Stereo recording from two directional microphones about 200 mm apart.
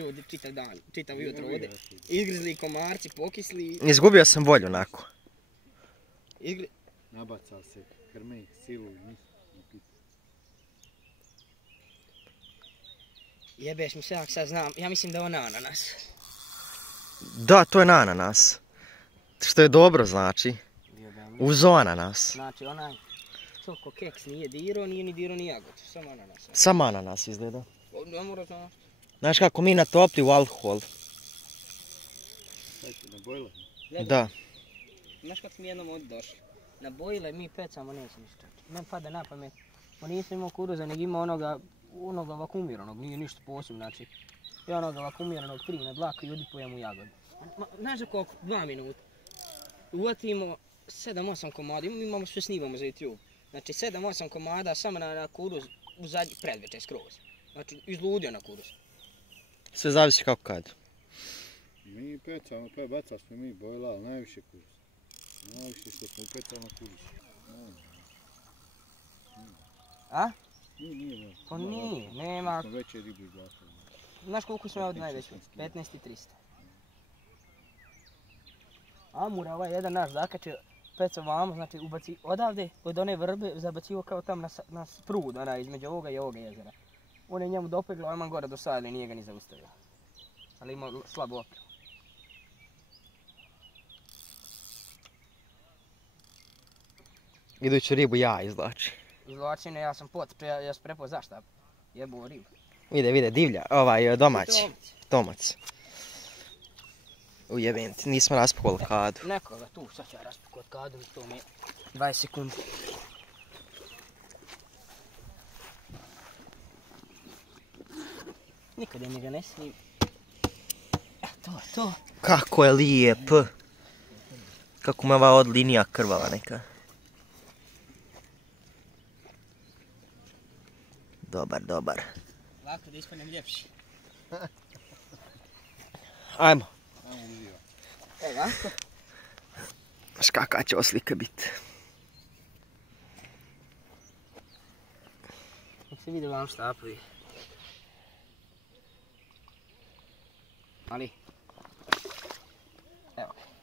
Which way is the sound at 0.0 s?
60° left (ahead or behind).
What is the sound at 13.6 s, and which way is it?
Speech, 60° left (ahead or behind).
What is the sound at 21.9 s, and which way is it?
Speech, 20° left (ahead or behind).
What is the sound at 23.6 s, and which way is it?
Speech, 35° left (ahead or behind).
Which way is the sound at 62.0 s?
60° left (ahead or behind).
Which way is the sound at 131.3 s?
10° left (ahead or behind).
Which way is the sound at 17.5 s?
10° left (ahead or behind).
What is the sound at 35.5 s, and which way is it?
Speech, 65° left (ahead or behind).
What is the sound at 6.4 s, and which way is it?
Speech, 60° left (ahead or behind).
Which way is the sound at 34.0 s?
20° left (ahead or behind).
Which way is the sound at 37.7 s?
5° left (ahead or behind).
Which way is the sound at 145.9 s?
15° left (ahead or behind).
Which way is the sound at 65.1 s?
45° left (ahead or behind).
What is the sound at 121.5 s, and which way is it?
Speech, 20° left (ahead or behind).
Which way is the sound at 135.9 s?
25° left (ahead or behind).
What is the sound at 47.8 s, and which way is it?
Speech, 60° left (ahead or behind).